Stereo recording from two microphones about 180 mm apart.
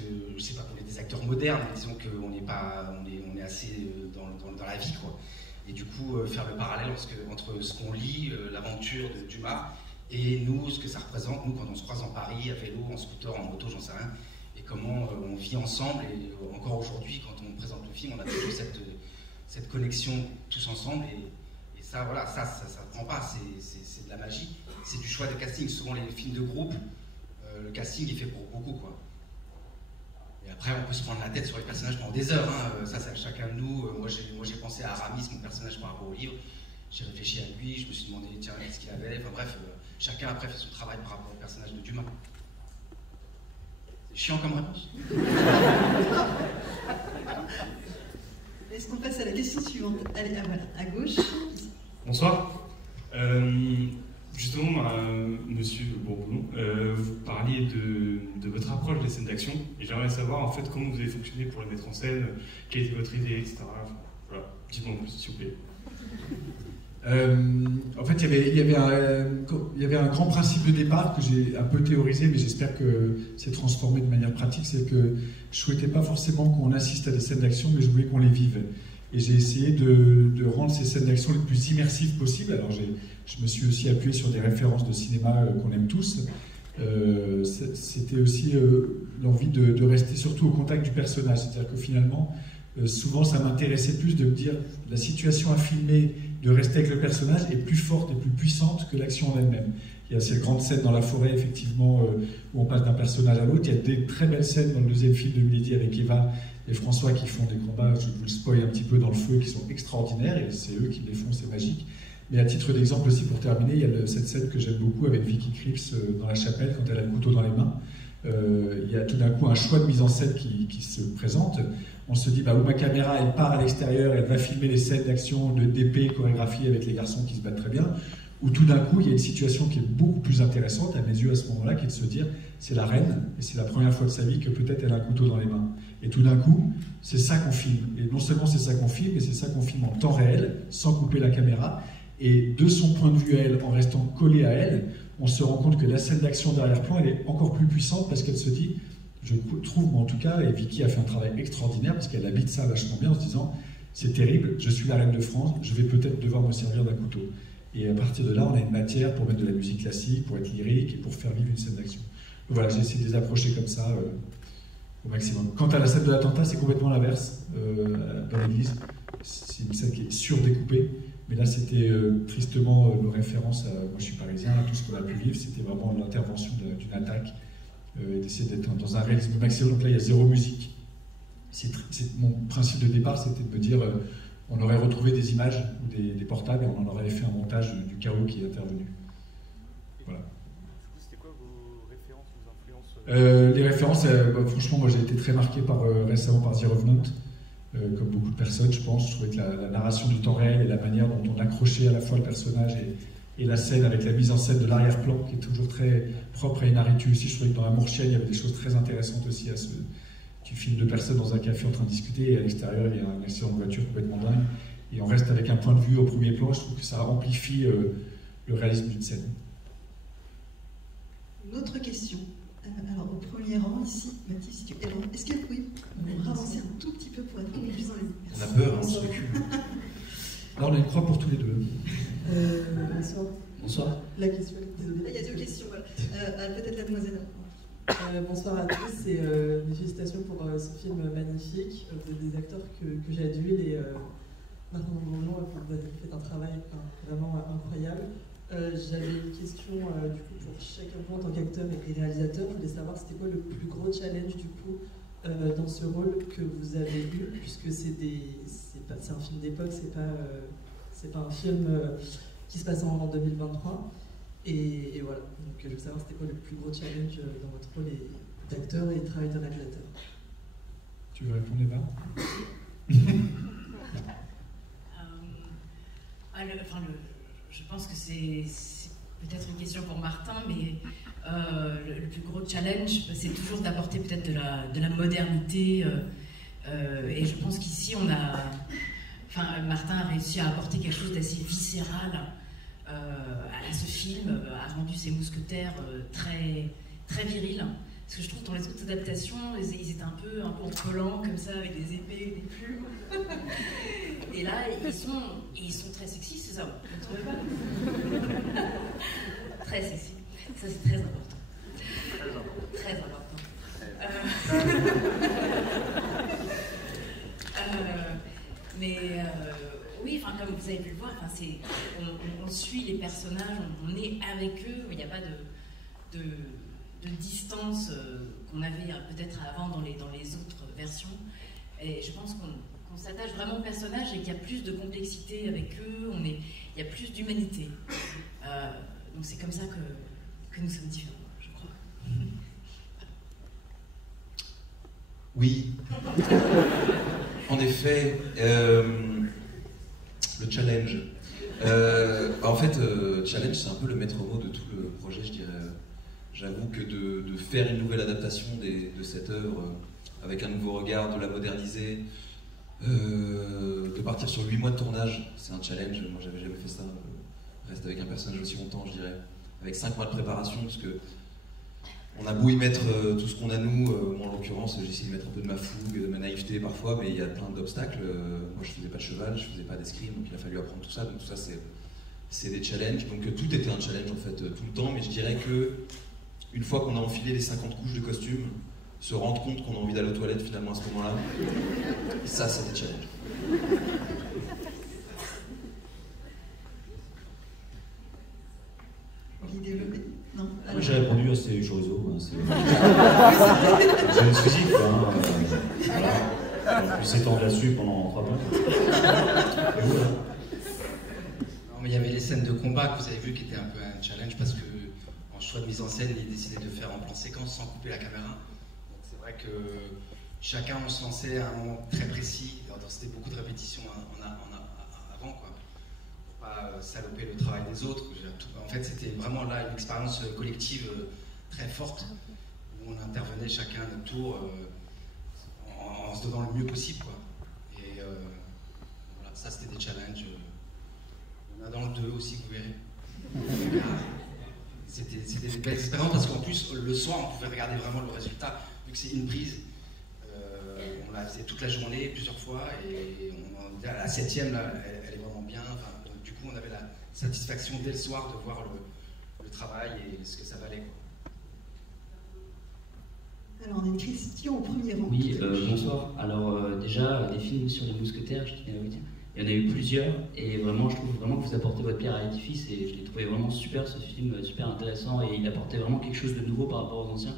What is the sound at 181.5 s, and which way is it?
Speech, 55° left (ahead or behind).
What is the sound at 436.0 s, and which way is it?
A man's voice, 55° left (ahead or behind).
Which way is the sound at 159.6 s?
55° left (ahead or behind).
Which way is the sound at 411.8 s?
55° left (ahead or behind).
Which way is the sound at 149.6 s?
55° left (ahead or behind).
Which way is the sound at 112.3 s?
55° left (ahead or behind).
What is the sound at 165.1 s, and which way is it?
A man's voice, 55° left (ahead or behind).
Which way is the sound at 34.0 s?
60° left (ahead or behind).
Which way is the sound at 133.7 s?
55° left (ahead or behind).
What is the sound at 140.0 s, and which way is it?
A man's voice, 55° left (ahead or behind).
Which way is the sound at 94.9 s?
60° left (ahead or behind).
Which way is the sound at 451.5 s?
55° left (ahead or behind).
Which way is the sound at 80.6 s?
60° left (ahead or behind).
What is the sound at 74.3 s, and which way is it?
Speech, 55° left (ahead or behind).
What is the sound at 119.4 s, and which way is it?
A man's voice, 55° left (ahead or behind).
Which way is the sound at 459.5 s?
55° left (ahead or behind).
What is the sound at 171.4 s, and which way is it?
A man's voice, 55° left (ahead or behind).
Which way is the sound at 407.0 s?
55° left (ahead or behind).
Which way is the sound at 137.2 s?
55° left (ahead or behind).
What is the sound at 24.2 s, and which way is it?
A man's voice, 60° left (ahead or behind).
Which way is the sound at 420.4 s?
55° left (ahead or behind).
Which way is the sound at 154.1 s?
55° left (ahead or behind).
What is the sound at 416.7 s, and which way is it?
A man's voice, 55° left (ahead or behind).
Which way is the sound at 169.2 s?
55° left (ahead or behind).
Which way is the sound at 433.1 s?
55° left (ahead or behind).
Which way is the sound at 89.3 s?
60° left (ahead or behind).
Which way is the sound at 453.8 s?
55° left (ahead or behind).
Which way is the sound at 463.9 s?
55° left (ahead or behind).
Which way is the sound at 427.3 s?
60° left (ahead or behind).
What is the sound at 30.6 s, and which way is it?
A man's voice, 60° left (ahead or behind).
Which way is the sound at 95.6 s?
55° left (ahead or behind).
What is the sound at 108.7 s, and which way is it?
A man's voice, 55° left (ahead or behind).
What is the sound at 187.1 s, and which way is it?
A man's voice, 55° left (ahead or behind).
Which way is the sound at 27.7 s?
60° left (ahead or behind).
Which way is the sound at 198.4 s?
55° left (ahead or behind).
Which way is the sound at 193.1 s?
55° left (ahead or behind).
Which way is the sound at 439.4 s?
55° left (ahead or behind).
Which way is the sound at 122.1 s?
55° left (ahead or behind).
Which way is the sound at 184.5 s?
55° left (ahead or behind).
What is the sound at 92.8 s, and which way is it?
Speech, 60° left (ahead or behind).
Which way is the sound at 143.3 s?
55° left (ahead or behind).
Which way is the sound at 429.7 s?
60° left (ahead or behind).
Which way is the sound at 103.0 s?
60° left (ahead or behind).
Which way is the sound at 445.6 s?
55° left (ahead or behind).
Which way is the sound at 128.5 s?
55° left (ahead or behind).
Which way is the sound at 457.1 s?
55° left (ahead or behind).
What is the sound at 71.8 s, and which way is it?
Speech, 60° left (ahead or behind).